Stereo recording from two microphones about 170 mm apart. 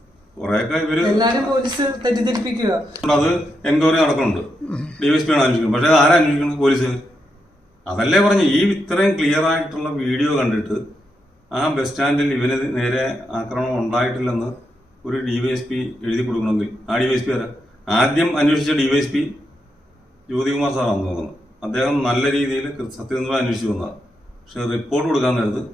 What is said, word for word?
Police തെറ്റിദ്ധരിപ്പിക്കുക. അത് enquiry നടക്കുന്നുണ്ട്, DYSP ആണ് അന്വേഷിക്കുന്നത്. പക്ഷെ ആരാ അന്വേഷിക്കുന്നത്? പോലീസ്. അതല്ലേ പറഞ്ഞു. ഈ ഇത്രയും ക്ലിയർ ആയിട്ടുള്ള വീഡിയോ കണ്ടിട്ട് ആ ബസ് സ്റ്റാൻഡിൽ ഇവന് നേരെ ആക്രമണം ഉണ്ടായിട്ടില്ലെന്ന് ഒരു ഡിവൈഎസ്പി എഴുതി കൊടുക്കണമെങ്കിൽ ആ ഡിവൈഎസ്പി ആരാ? ആദ്യം അന്വേഷിച്ച ഡിവൈഎസ്പി ജ്യോതികുമാർ സാറാണെന്ന് തോന്നുന്നു. അദ്ദേഹം നല്ല രീതിയിൽ സത്യസന്ധമായി അന്വേഷിച്ചു വന്നതാണ്. പക്ഷെ റിപ്പോർട്ട് കൊടുക്കാൻ നേരത്ത്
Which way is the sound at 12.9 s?
Centre (ahead or behind).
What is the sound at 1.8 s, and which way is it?
Speech, 25° right (ahead or behind).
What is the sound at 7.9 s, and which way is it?
A man's voice, centre (ahead or behind).